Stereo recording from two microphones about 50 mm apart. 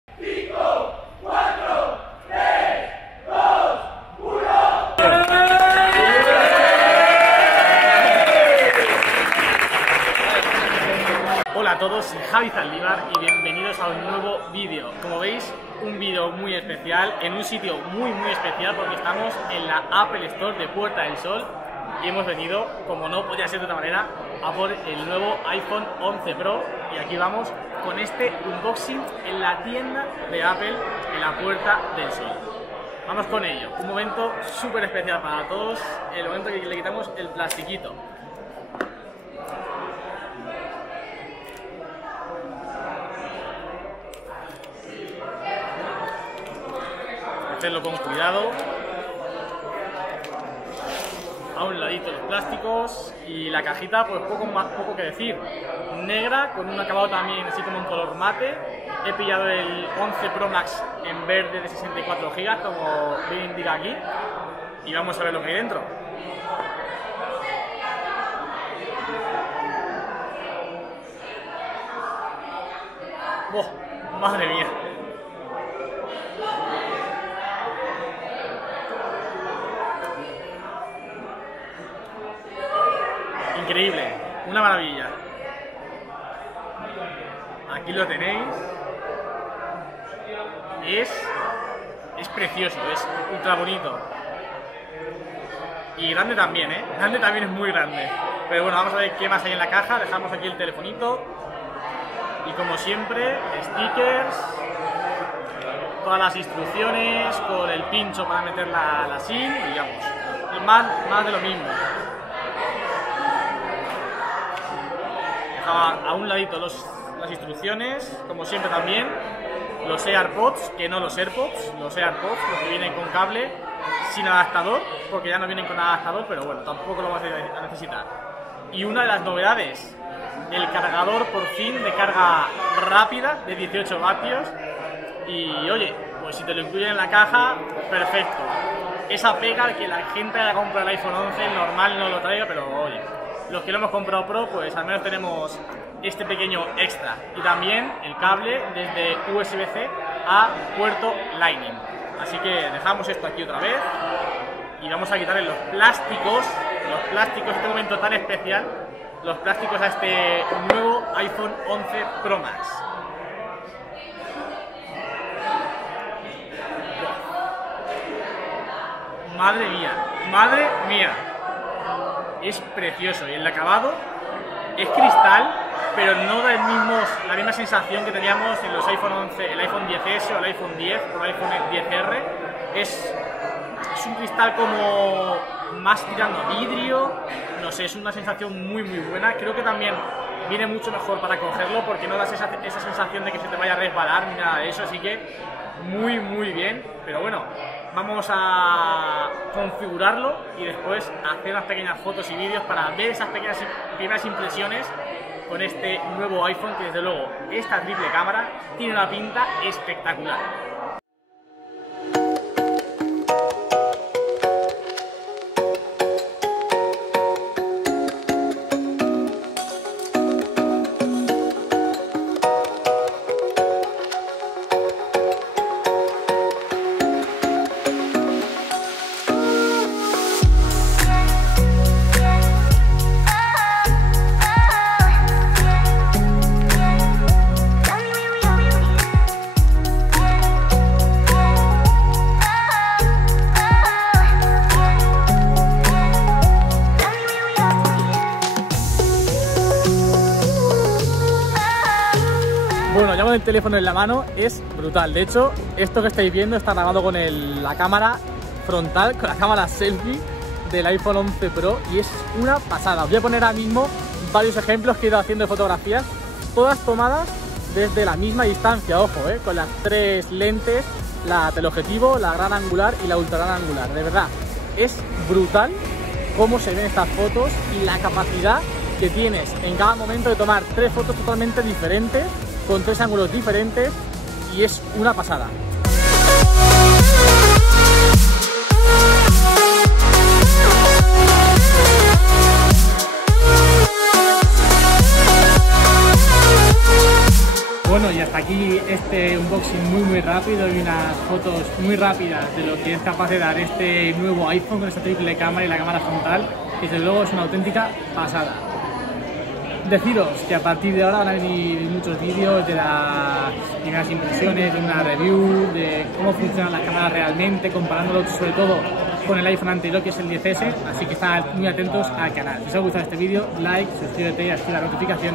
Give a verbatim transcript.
Hola a todos, soy Javi Zaldívar y bienvenidos a un nuevo vídeo. Como veis, un vídeo muy especial, en un sitio muy muy especial porque estamos en la Apple Store de Puerta del Sol y hemos venido, como no podía ser de otra manera, a por el nuevo iPhone once Pro y aquí vamos con este unboxing en la tienda de Apple en la Puerta del Sol. Vamos con ello, un momento súper especial para todos, el momento que le quitamos el plastiquito. Hacerlo con cuidado, a un ladito los plásticos y la cajita, pues poco más poco que decir, negra con un acabado también así como en color mate. He pillado el once Pro Max en verde de sesenta y cuatro gigas como bien indica aquí y vamos a ver lo que hay dentro. ¡Oh, madre mía! Increíble, una maravilla. Aquí lo tenéis. Es, es precioso, es ultra bonito. Y grande también, ¿eh? Grande también es muy grande. Pero bueno, vamos a ver qué más hay en la caja. Dejamos aquí el telefonito. Y como siempre, stickers. Todas las instrucciones con el pincho para meter la, la SIM. Y digamos, más, más de lo mismo. A un ladito los, las instrucciones, como siempre también los AirPods, que no los AirPods, los AirPods, los que vienen con cable sin adaptador, porque ya no vienen con adaptador, pero bueno, tampoco lo vas a necesitar. Y una de las novedades, el cargador por fin de carga rápida de dieciocho vatios y oye, pues si te lo incluyen en la caja, perfecto. Esa pega que la gente que compra el iPhone once normal no lo traiga, pero oye, los que lo hemos comprado Pro, pues al menos tenemos este pequeño extra. Y también el cable desde U S B C a puerto Lightning. Así que dejamos esto aquí otra vez. Y vamos a quitarle los plásticos, los plásticos, este momento tan especial, los plásticos a este nuevo iPhone once Pro Max. Madre mía, madre mía. Es precioso y el acabado es cristal, pero no da el mismo, la misma sensación que teníamos en los iPhone once, el iPhone diez ese o el iPhone diez o el iPhone diez erre. Es, es un cristal como más tirando a vidrio, no sé, es una sensación muy muy buena. Creo que también viene mucho mejor para cogerlo porque no das esa, esa sensación de que se te vaya a resbalar ni nada de eso, así que muy muy bien. Pero bueno, vamos a configurarlo y después hacer unas pequeñas fotos y vídeos para ver esas pequeñas primeras impresiones con este nuevo iPhone, que desde luego esta triple cámara tiene una pinta espectacular. Bueno, ya con el teléfono en la mano es brutal. De hecho, esto que estáis viendo está grabado con el, la cámara frontal, con la cámara selfie del iPhone once Pro y es una pasada. Os voy a poner ahora mismo varios ejemplos que he ido haciendo de fotografías, todas tomadas desde la misma distancia, ojo, eh, con las tres lentes, la teleobjetivo, la gran angular y la ultra gran angular. De verdad, es brutal cómo se ven estas fotos y la capacidad que tienes en cada momento de tomar tres fotos totalmente diferentes, con tres ángulos diferentes, y es una pasada. Bueno, y hasta aquí este unboxing muy muy rápido y unas fotos muy rápidas de lo que es capaz de dar este nuevo iPhone con esta triple cámara y la cámara frontal, que desde luego es una auténtica pasada. Deciros que a partir de ahora van a venir muchos vídeos de las primeras impresiones, de una review, de cómo funcionan las cámaras realmente, comparándolo sobre todo con el iPhone anterior, que es el diez ese, así que estad muy atentos al canal. Si os ha gustado este vídeo, like, suscríbete y activa las notificaciones.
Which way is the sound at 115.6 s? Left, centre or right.
Centre.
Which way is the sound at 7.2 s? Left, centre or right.
Centre.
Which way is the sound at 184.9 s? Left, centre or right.
Centre.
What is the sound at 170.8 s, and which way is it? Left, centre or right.
A man's voice, centre.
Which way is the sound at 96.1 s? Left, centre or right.
Centre.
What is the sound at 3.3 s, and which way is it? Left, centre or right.
Crowd, right.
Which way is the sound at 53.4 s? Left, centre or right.
Centre.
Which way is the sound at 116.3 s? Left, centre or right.
Centre.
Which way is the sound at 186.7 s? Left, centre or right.
Centre.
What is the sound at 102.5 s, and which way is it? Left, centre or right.
Speech, left.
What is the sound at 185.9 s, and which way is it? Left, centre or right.
Music, centre.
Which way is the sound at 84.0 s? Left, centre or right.
Centre.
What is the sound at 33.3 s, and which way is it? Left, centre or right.
A man's voice, left.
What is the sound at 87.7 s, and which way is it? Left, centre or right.
A man's voice, centre.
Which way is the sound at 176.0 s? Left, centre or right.
Centre.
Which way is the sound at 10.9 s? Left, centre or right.
Left.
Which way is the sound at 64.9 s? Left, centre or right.
Centre.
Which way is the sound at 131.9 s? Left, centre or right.
Left.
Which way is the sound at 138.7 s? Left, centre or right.
Centre.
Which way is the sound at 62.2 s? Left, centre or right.
Left.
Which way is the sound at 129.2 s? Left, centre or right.
Centre.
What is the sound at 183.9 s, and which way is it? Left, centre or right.
A man's voice, centre.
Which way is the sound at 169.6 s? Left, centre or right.
Centre.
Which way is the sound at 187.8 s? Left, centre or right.
Centre.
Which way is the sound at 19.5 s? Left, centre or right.
Left.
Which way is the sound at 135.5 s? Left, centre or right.
Centre.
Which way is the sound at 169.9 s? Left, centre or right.
Centre.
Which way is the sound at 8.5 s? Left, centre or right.
Centre.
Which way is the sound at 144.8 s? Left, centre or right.
Centre.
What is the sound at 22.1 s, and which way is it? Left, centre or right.
Speech, left.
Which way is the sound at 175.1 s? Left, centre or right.
Centre.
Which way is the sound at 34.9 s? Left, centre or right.
Left.